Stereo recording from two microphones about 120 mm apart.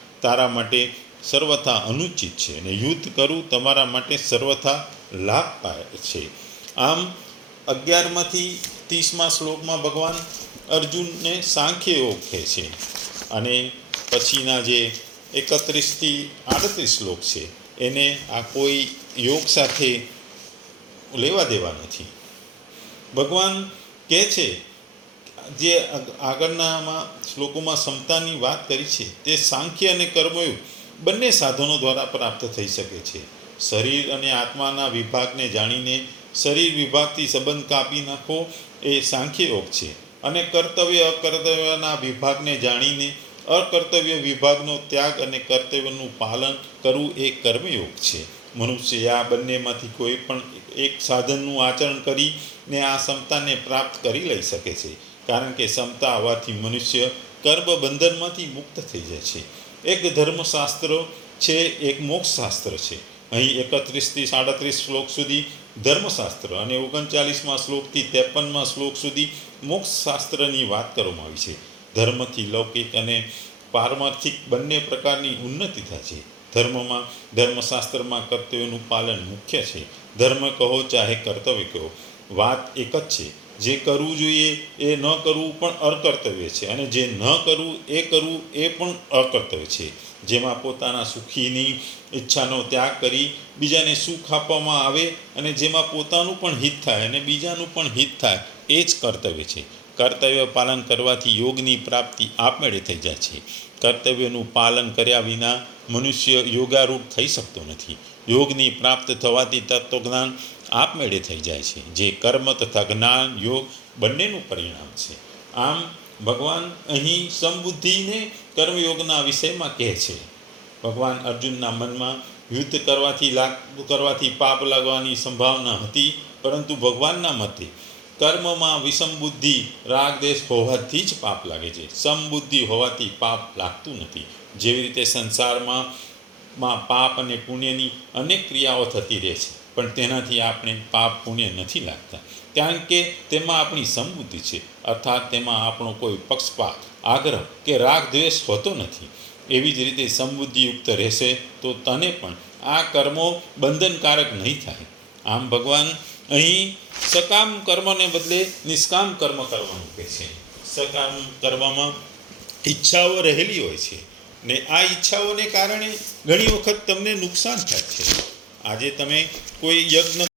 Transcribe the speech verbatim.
તારા માટે સર્વથા અનુચિત છે અને યુદ્ધ કરવું તમારા માટે સર્વથા લાભપાયક છે. આમ અગિયારમાંથી ત્રીસમાં શ્લોકમાં ભગવાન અર્જુનને સાંખ્ય યોગ કહે છે અને પછીના જે એકત્રીસથી આડત્રીસ શ્લોક છે એને આ કોઈ યોગ સાથે લેવા દેવા નથી. ભગવાન કહે છે જે આગળનામાં શ્લોકોમાં સમતાની વાત કરી છે તે સાંખ્ય અને કર્મયોગ બંને સાધનો દ્વારા પ્રાપ્ત થઈ શકે છે. શરીર અને આત્માના વિભાગને જાણીને શરીર વિભાગથી સંબંધ કાપી નાખો એ સાંખ્ય યોગ છે અને કર્તવ્ય અકર્તવ્યના વિભાગને જાણીને અકર્તવ્ય વિભાગનો ત્યાગ અને કર્તવ્યનું પાલન કરવું એ કર્મયોગ છે. મનુષ્ય આ બંનેમાંથી કોઈ પણ એક સાધનનું આચરણ કરીને આ સમતાને પ્રાપ્ત કરી લઈ શકે છે, કારણ કે સમતા આવવાથી મનુષ્ય કર્મ બંધનમાંથી મુક્ત થઈ જાય છે. એક ધર્મશાસ્ત્ર છે, એક મોક્ષશાસ્ત્ર છે. અહીં એકત્રીસથી સાડત્રીસ શ્લોક સુધી ધર્મશાસ્ત્ર અને ઓગણચાલીસમાં શ્લોકથી ત્રેપનમાં શ્લોક સુધી મોક્ષશાસ્ત્રની વાત કરવામાં આવી છે. ધર્મથી લૌકિક અને પારમાર્થિક બંને પ્રકારની ઉન્નતિ થાય છે. ધર્મમાં ધર્મશાસ્ત્રમાં કર્તવ્યનું પાલન મુખ્ય છે. ધર્મ કહો ચાહે કર્તવ્ય કહો, વાત એક જ છે. જે કરવું જોઈએ એ ન કરવું પણ અકર્તવ્ય છે અને જે ન કરવું એ કરવું એ પણ અકર્તવ્ય છે. જેમાં પોતાના સુખીની ઈચ્છાનો ત્યાગ કરી બીજાને સુખ આપવામાં આવે અને જેમાં પોતાનું પણ હિત થાય અને બીજાનું પણ હિત થાય એ જ કર્તવ્ય છે. કર્તવ્ય પાલન કરવાથી યોગની પ્રાપ્તિ આપમેળે થઈ જાય છે. કર્તવ્યનું પાલન કર્યા વિના મનુષ્ય યોગારૂઢ થઈ શકતો નથી. યોગની પ્રાપ્ત થવાથી તત્વજ્ઞાન આપમેળે થઈ જાય છે, જે કર્મ તથા જ્ઞાન યોગ બંનેનું પરિણામ છે. આમ ભગવાન અહીં સમબુદ્ધિને કર્મયોગના વિષયમાં કહે છે. ભગવાન અર્જુનના મનમાં યુદ્ધ કરવાથી લાગ કરવાથી પાપ લાગવાની સંભાવના હતી, પરંતુ ભગવાનના મતે કર્મમાં વિષમબુદ્ધિ રાગ દેશ હોવાથી જ પાપ લાગે છે. સમબુદ્ધિ હોવાથી પાપ લાગતું નથી. જેવી રીતે સંસારમાં માં પાપ અને પુણ્યની અનેક ક્રિયાઓ થતી રહે છે, પણ તેનાથી આપણે પાપ પુણ્ય નથી લાગતા, કારણ કે તેમાં આપણી સમબુદ્ધિ છે, અર્થાત તેમાં આપણો કોઈ પક્ષપાત આગ્રહ કે રાગ દ્વેષ હોતો નથી. એવી જ રીતે સમબુદ્ધિયુક્ત રહેશે તો તને પણ આ કર્મો બંધનકારક નહીં થાય. આમ ભગવાન અહીં સકામ કર્મને બદલે નિષ્કામ કર્મ કરવાનું કહે છે. સકામ કર્મમાં ઈચ્છાઓ રહેલી હોય છે ને આ ઈચ્છાઓને કારણે ઘણી વખત તમને નુકસાન થાય છે. આજે તમે કોઈ યજ્ઞ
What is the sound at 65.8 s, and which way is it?
A man's voice, 50° right (ahead or behind).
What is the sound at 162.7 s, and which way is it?
Speech, 60° right (ahead or behind).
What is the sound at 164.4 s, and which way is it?
Speech, 90° right.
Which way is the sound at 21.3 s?
55° right (ahead or behind).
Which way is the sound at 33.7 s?
60° right (ahead or behind).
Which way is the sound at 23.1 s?
55° right (ahead or behind).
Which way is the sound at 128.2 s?
60° right (ahead or behind).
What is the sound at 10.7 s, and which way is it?
Speech, 55° right (ahead or behind).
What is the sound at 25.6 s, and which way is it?
A man's voice, 60° right (ahead or behind).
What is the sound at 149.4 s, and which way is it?
A man's voice, 55° right (ahead or behind).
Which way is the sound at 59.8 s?
55° right (ahead or behind).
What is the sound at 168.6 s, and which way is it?
A man's voice, 90° right.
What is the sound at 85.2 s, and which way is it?
A man's voice, 60° right (ahead or behind).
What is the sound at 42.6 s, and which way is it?
A man's voice, 55° right (ahead or behind).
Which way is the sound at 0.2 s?
50° right (ahead or behind).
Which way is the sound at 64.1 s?
60° right (ahead or behind).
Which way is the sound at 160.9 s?
70° right (ahead or behind).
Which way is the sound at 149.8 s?
45° right (ahead or behind).